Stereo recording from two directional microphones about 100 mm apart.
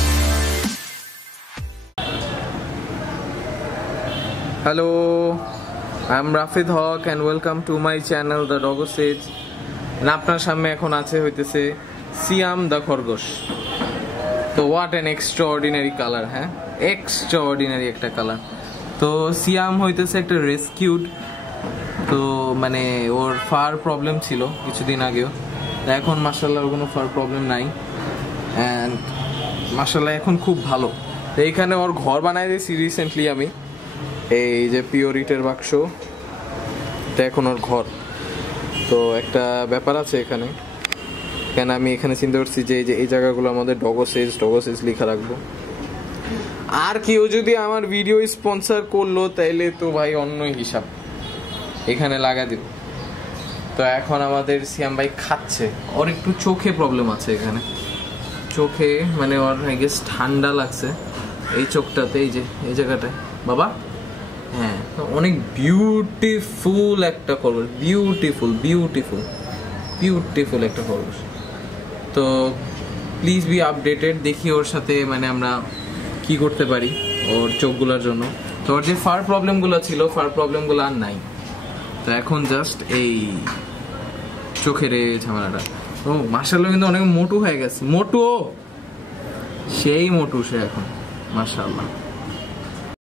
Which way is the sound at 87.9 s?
15° left (ahead or behind).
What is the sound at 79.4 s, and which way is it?
A man's voice, 15° right (ahead or behind).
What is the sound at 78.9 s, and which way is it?
Speech, centre (ahead or behind).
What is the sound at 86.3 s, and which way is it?
Speech, centre (ahead or behind).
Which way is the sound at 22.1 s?
15° left (ahead or behind).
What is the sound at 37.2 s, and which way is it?
Speech, 15° left (ahead or behind).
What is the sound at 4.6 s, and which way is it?
Speech, 15° left (ahead or behind).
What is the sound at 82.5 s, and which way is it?
Speech, 55° left (ahead or behind).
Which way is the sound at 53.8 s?
5° left (ahead or behind).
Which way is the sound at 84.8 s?
60° left (ahead or behind).